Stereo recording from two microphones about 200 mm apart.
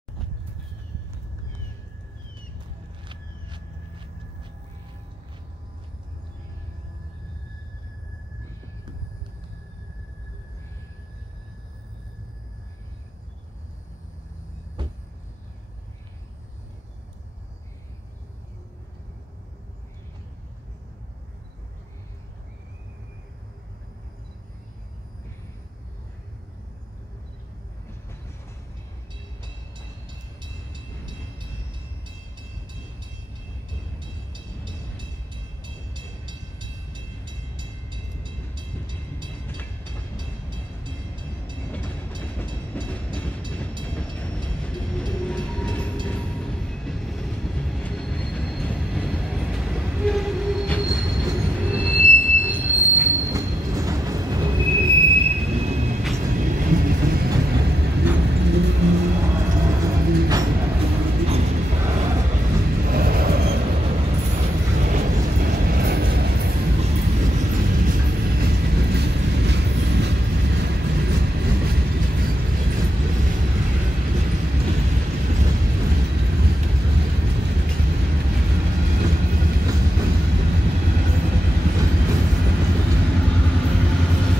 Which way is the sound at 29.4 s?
25° right (ahead or behind).